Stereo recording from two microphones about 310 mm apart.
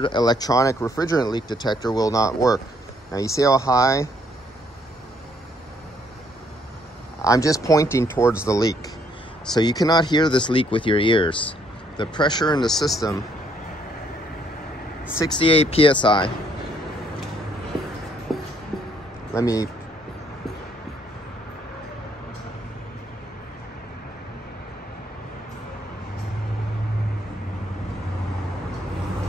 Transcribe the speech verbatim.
electronic refrigerant leak detector will not work. Now you see how high? I'm just pointing towards the leak. So you cannot hear this leak with your ears. The pressure in the system, sixty-eight P S I. Let me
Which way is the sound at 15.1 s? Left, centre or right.
Centre.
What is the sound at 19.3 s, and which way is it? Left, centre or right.
Speech, centre.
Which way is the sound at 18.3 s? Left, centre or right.
Centre.